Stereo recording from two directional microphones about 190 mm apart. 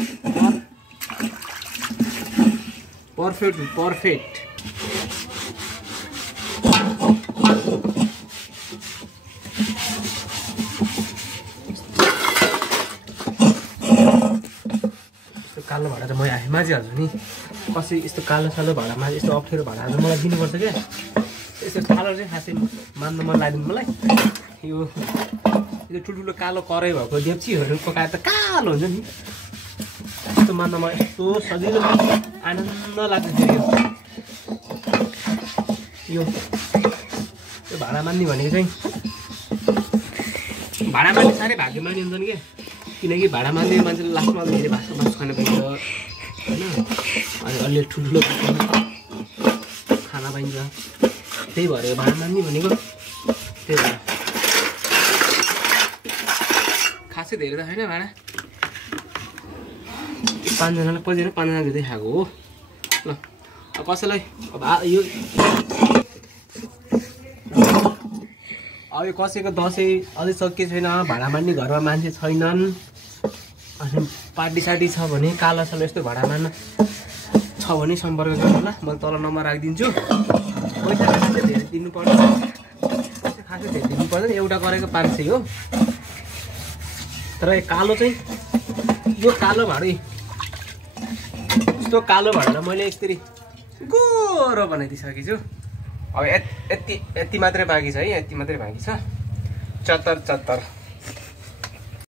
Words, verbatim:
perfect perfect कालो भाडा त म आए माझिहाल्छु नि कसै यस्तो कालो सालो भाडा माझे यस्तो अप्ठ्यारो भाडाहरू मलाई दिनुपर्छ क्या यस्तो कलर चाहिँ खासै मान्न मन लाग्दैन मलाई यो यो ठुल्ठुलो कालो कराई भएको डेप्चीहरू पकाएर त कालो हुन्छ नि यस्तो मान्न मलाई यस्तो सजिलो आनन्द लाग्छ फेरि यो यो भाडा मान्ने भनेको चाहिँ भाडा मान्ने साह्रै भाग्यमानी हुन्छन् क्या किनकि भाडा मान्ने मान्छेले लास्टमा धेरै भातको मासु खान पाइन्छ होइन अनि अलि ठुल्ठुलो खाना पाइन्छ त्यही भएर भाडा मान्ने भनेको त्यही भएर खासै धेरै त छैन भाडा पाँचजनालाई पजेर पाँचजना दिँदै खाएको हो ल अब कसैलाई अब यो अब यो कसैको दसैँ अझै सकिएको छैन भाडा मान्ने घरमा मान्छे छैनन् अनि पार्टी सार्टी छ भने कालो सालो यस्तो भाडा मान्न छ भने सम्पर्क गर्नु होला म तल नम्बर राखिदिन्छु पैसा खासै धेरै दिनुपर्छ खासै धेरै दिनुपर्दैन एउटा गरेको पाँच सय हो तर यो कालो चाहिँ यो कालो भाडै यस्तो कालो भाडालाई मैले यसरी गोरो बनाइदिइसकेको छु अब यति यति मात्रै बाँकी छ है यति मात्रै बाँकी छ चत्तर चत्तर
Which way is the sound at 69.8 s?
10° left (ahead or behind).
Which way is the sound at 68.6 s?
15° left (ahead or behind).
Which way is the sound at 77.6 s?
10° left (ahead or behind).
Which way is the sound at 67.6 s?
Centre (ahead or behind).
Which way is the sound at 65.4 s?
5° right (ahead or behind).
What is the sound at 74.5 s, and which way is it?
Speech, 15° left (ahead or behind).